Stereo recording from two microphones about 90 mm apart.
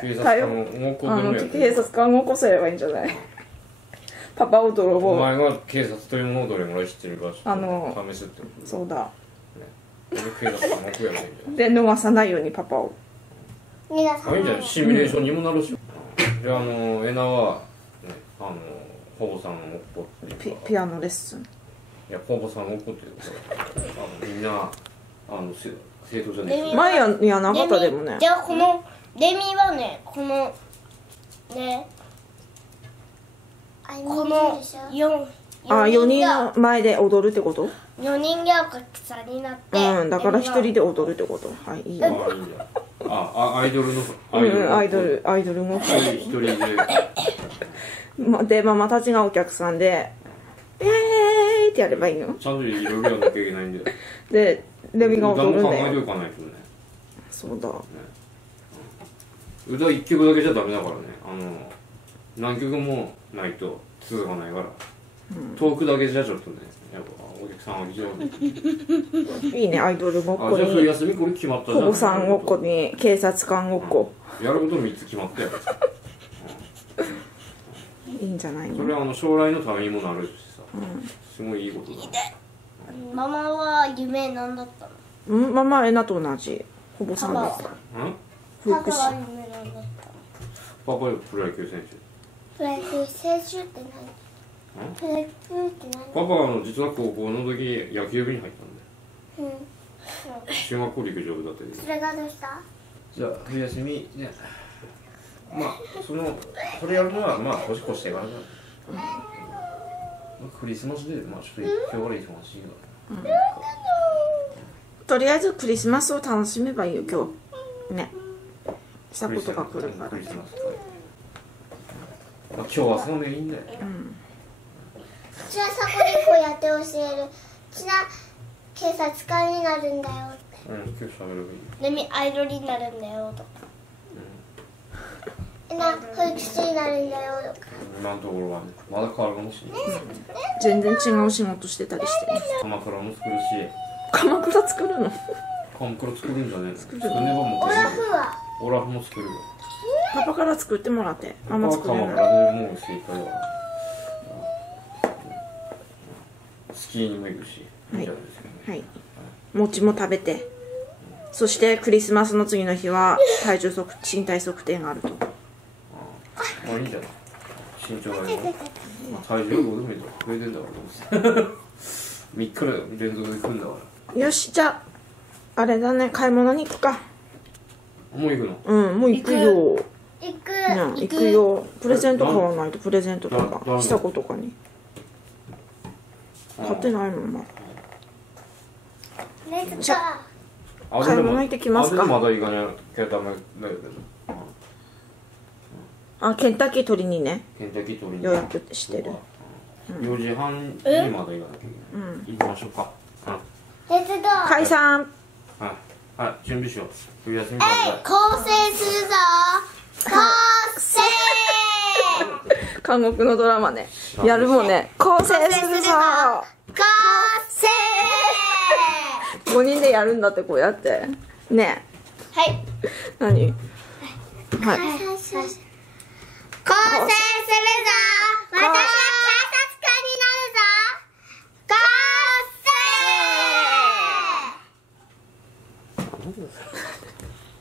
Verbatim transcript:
警察官ごっこするやつ。警察官ごっこすればいいんじゃない？パパを泥棒。お前が警察というものをどれぐらい知ってるかあの試すってこと。そうだ。ね。警察官ごっこやないんじゃない。で逃さないようにパパを。あ、いいんじゃない。シミュレーションにもなるし。であのえなはねあのほぼさんごっこっていうか。ピアノレッスン。いやほぼさんごっこっていうかあのみんなあの生徒じゃない。前ややなかったでもね。じゃあこのレミはねこのね。このよんにんの前で踊るってこと？よにんがお客さんになって、うん、だからひとりで踊るってこと？はい、いいよ。ああ、アイドルのアイドル、うん、アイドル、アイドルのひとりでで、ママたちがお客さんでえーってやればいいの？ちゃんといろいろやんなきゃいけないんでで、レミが踊るんだよ。考えておかないとね。そうだ、ね、歌いっきょくだけじゃダメだからね。あの何曲もないと続かないから、うん、トークだけじゃちょっとねやっぱお客さんは非常にいいね。アイドルごっこに、あ、じゃあそれ休みこれ決まったじゃん。保護さんごっこに警察官ごっこ、うん、やることみっつ決まったよ、うん、いいんじゃないの。それはあの将来のためにもなるしさ、うん、すごいいいことだ。ママは夢何だったの？うん、ママエナと同じ保護さんだった。うん、パパは夢何だったの？パパはプロ野球選手。プロ野球選手って何？プロ野球って何？パパはあの実は高校の時野球部に入ったんで、うん、中学校陸上部だったけど。それがどうした？じゃあ冬休みね、まあそのこれやるのはまあ年越してからだ、うん、まあ、クリスマスでまあちょっと今日から忙しいから、うん、とりあえずクリスマスを楽しめばいいよ今日ね。したことが来るから。クリスマス今日はそんでいいんだよ。うん。じゃあそこでこうやって教える。ちな警察官になるんだよって。うん、今日喋ればいい。レミアイドルになるんだよとか。うん。な保育士になるんだよとか。今のところはね、まだ変わるかもしれない。全然違う仕事してたりして。鎌倉も作るし。鎌倉作るの？鎌倉作るんじゃねえの？作る。オラフは？オラフも作るよ。パパから作ってもらって。ママ作れない。鎌倉でもう正解はスキーにも行くし、はい、はい、餅も食べて、そしてクリスマスの次の日は体重測身体測定があると。ああ、いいんじゃない。身長がいいの。体重どうでもいいんだ。増えてんだからみっか連続で来るんだから。よし、じゃああれだね、買い物に行くか。もう行くの？うん、もう行くよ。行く、ね、行くよ。プレゼント買わないと。プレゼントとかした子とかに買ってないのまだ。じゃあ買い物行ってきますか。まだ行かないけどダメだけど。あ、ケンタッキー取りにね。ケンタッキー取りに予約してる。よじはんにまだ行かなきゃいけない。行きましょうか。解散。はい、はい、準備しよう。冬休みから。構成するぞ。構成。韓国のドラマね。やるもんね。構成するぞ。構成。ごにんでやるんだってこうやって。ね。はい。何？はい。構成するぞ。私は警察官になるぞ。構成。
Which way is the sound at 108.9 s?
5° right (ahead or behind).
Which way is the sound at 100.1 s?
15° right (ahead or behind).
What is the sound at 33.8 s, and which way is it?
Speech, 10° left (ahead or behind).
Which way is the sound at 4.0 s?
15° left (ahead or behind).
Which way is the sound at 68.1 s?
5° left (ahead or behind).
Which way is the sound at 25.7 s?
65° left (ahead or behind).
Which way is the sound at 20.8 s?
10° left (ahead or behind).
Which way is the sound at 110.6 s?
55° left (ahead or behind).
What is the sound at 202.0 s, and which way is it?
A woman's voice, 15° left (ahead or behind).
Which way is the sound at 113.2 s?
5° right (ahead or behind).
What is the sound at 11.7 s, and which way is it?
A woman's voice, 10° left (ahead or behind).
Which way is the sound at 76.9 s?
30° left (ahead or behind).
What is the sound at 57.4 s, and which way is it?
Speech, 15° left (ahead or behind).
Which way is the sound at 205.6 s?
35° left (ahead or behind).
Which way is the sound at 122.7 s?
35° left (ahead or behind).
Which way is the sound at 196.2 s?
20° left (ahead or behind).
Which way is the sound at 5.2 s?
40° left (ahead or behind).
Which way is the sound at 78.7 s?
40° left (ahead or behind).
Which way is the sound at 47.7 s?
20° left (ahead or behind).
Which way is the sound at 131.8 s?
Centre (ahead or behind).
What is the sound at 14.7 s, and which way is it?
Speech, 45° left (ahead or behind).